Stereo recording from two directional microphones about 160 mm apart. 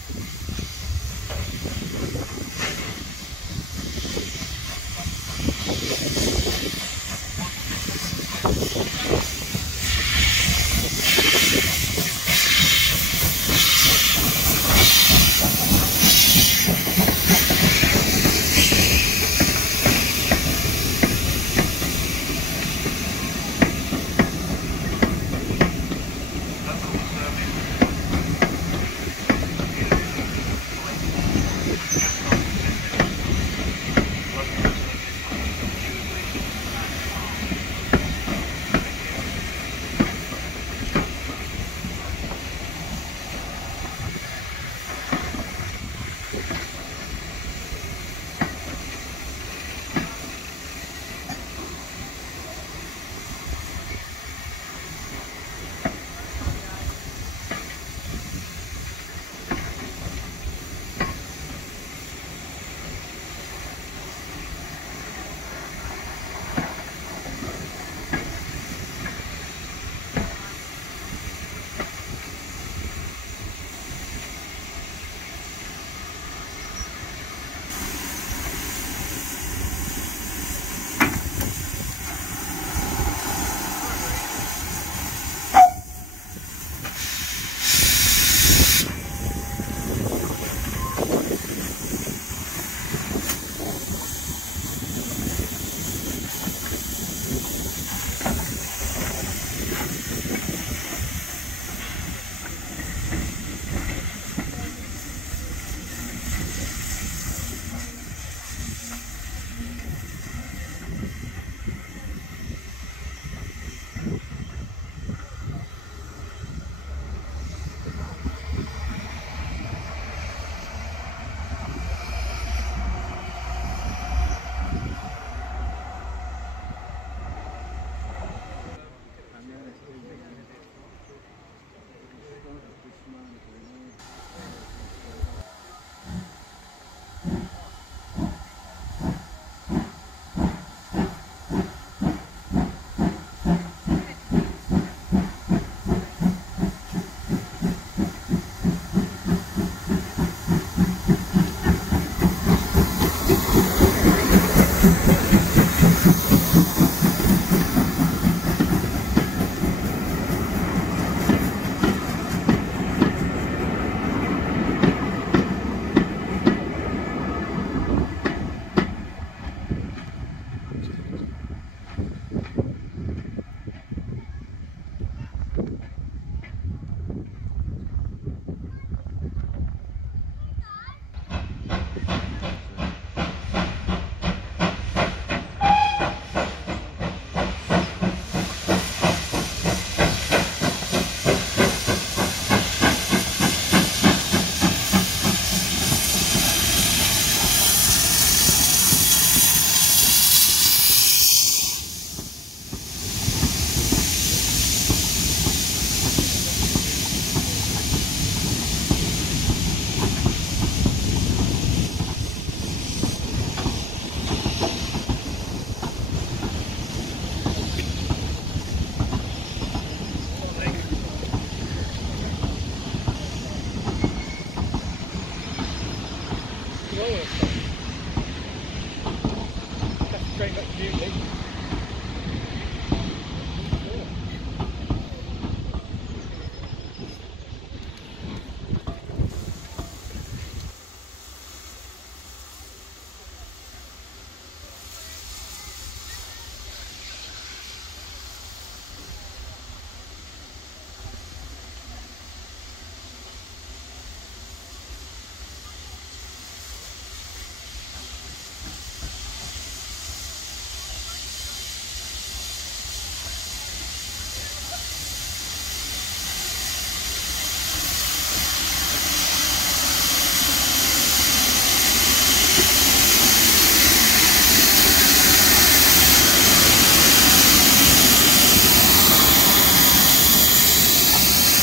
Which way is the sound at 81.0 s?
Centre (ahead or behind).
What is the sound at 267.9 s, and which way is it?
Vehicle, centre (ahead or behind).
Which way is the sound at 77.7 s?
Centre (ahead or behind).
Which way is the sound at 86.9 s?
Centre (ahead or behind).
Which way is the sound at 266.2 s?
Centre (ahead or behind).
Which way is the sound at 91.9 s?
Centre (ahead or behind).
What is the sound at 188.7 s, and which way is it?
Hiss, centre (ahead or behind).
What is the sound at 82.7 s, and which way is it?
Vehicle, centre (ahead or behind).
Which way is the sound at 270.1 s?
Centre (ahead or behind).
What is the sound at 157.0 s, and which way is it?
Train, centre (ahead or behind).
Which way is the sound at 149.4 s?
Centre (ahead or behind).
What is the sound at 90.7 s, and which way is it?
Train, centre (ahead or behind).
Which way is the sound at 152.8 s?
Centre (ahead or behind).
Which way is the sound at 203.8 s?
Centre (ahead or behind).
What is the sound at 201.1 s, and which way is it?
Hiss, 20° right (ahead or behind).